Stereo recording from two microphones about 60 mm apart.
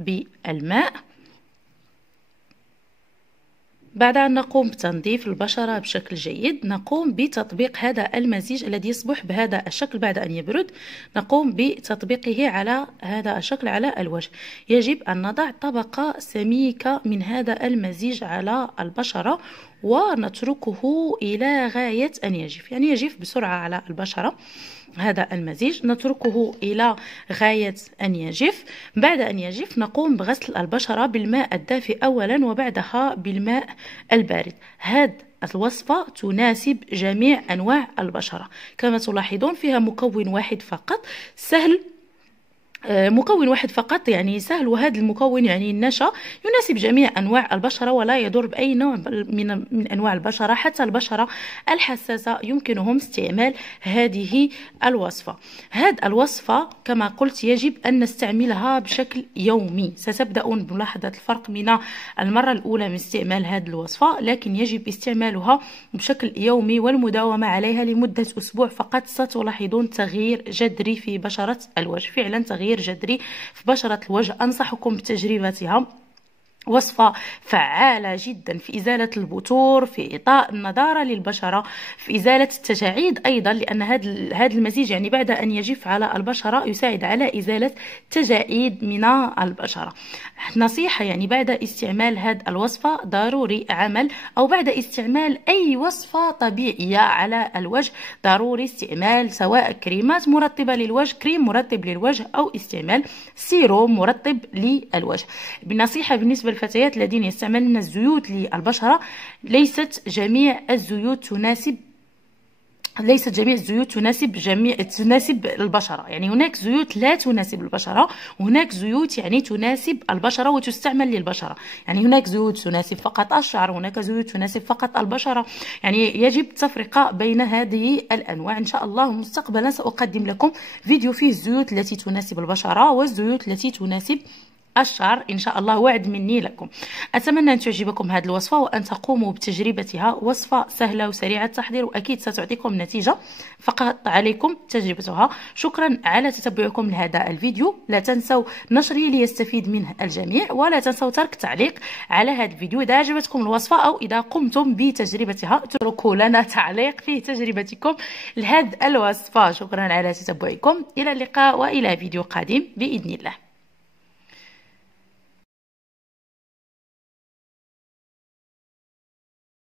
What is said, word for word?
بالماء. بعد أن نقوم بتنظيف البشرة بشكل جيد نقوم بتطبيق هذا المزيج الذي يصبح بهذا الشكل. بعد أن يبرد نقوم بتطبيقه على هذا الشكل على الوجه. يجب أن نضع طبقة سميكة من هذا المزيج على البشرة ونتركه إلى غاية أن يجف، يعني يجف بسرعة على البشرة. هذا المزيج نتركه إلى غاية أن يجف. بعد أن يجف نقوم بغسل البشرة بالماء الدافئ أولا وبعدها بالماء البارد. هذه الوصفة تناسب جميع أنواع البشرة. كما تلاحظون فيها مكون واحد فقط سهل، مكون واحد فقط يعني سهل، وهذا المكون يعني النشا يناسب جميع أنواع البشرة ولا يضر بأي نوع من, من أنواع البشرة. حتى البشرة الحساسة يمكنهم استعمال هذه الوصفة. هذه الوصفة كما قلت يجب أن نستعملها بشكل يومي. ستبدأون بملاحظة الفرق من المرة الأولى من استعمال هذه الوصفة، لكن يجب استعمالها بشكل يومي والمداومة عليها لمدة أسبوع فقط. ستلاحظون تغيير جذري في بشرة الوجه، فعلا تغيير جذري في بشرة الوجه. أنصحكم بتجربتها. وصفة فعالة جدا في إزالة البثور، في إعطاء النضارة للبشرة، في إزالة التجاعيد أيضا، لأن هذا هذا المزيج يعني بعد أن يجف على البشرة يساعد على إزالة تجاعيد من البشرة. نصيحة يعني بعد استعمال هذه الوصفة ضروري عمل أو بعد استعمال أي وصفة طبيعية على الوجه ضروري استعمال سواء كريمات مرطبة للوجه، كريم مرطب للوجه، أو استعمال سيروم مرطب للوجه. بالنصيحة بالنسبة الفتيات الذين يستعملن الزيوت للبشرة، ليست جميع الزيوت تناسب ليست جميع الزيوت تناسب جميع تناسب البشرة. يعني هناك زيوت لا تناسب البشرة، وهناك زيوت يعني تناسب البشرة وتستعمل للبشرة. يعني هناك زيوت تناسب فقط الشعر، هناك زيوت تناسب فقط البشرة. يعني يجب التفرقة بين هذه الأنواع. إن شاء الله مستقبلا سأقدم لكم فيديو فيه الزيوت التي تناسب البشرة والزيوت التي تناسب الشعر إن شاء الله، وعد مني لكم. أتمنى أن تعجبكم هذه الوصفة وأن تقوموا بتجربتها. وصفة سهلة وسريعة التحضير وأكيد ستعطيكم نتيجة، فقط عليكم تجربتها. شكرا على تتبعكم لهذا الفيديو. لا تنسوا نشره ليستفيد منه الجميع، ولا تنسوا ترك تعليق على هذا الفيديو إذا عجبتكم الوصفة أو إذا قمتم بتجربتها. اتركوا لنا تعليق فيه تجربتكم لهذه الوصفة. شكرا على تتبعكم، إلى اللقاء وإلى فيديو قادم بإذن الله.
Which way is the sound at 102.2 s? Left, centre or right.
Left.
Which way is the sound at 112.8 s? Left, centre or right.
Left.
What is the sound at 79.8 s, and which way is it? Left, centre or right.
Speech, centre.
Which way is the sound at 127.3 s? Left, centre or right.
Left.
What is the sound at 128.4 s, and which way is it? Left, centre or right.
Speech, left.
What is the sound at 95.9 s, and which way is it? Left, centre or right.
A woman's voice, left.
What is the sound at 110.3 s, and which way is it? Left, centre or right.
Speech, left.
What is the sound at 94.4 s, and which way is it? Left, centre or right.
Speech, left.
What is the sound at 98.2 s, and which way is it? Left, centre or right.
Speech, left.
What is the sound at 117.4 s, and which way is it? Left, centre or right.
Speech, left.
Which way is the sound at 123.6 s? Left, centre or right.
Left.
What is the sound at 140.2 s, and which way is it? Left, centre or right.
Speech, left.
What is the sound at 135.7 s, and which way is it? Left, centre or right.
A woman's voice, left.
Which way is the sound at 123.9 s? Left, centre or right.
Left.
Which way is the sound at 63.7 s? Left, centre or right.
Centre.